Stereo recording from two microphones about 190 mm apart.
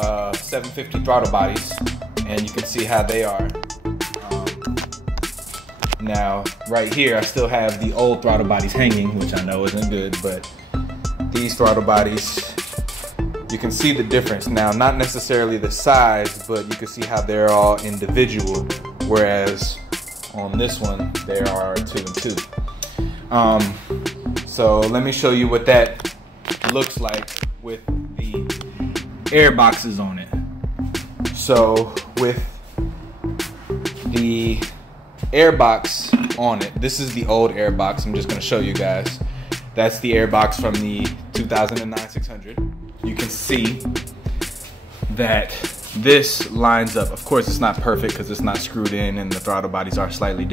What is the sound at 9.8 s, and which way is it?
Music, 25° right (ahead or behind).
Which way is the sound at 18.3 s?
Centre (ahead or behind).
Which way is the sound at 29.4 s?
10° right (ahead or behind).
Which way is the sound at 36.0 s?
25° right (ahead or behind).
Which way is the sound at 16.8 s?
Centre (ahead or behind).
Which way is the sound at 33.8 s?
Centre (ahead or behind).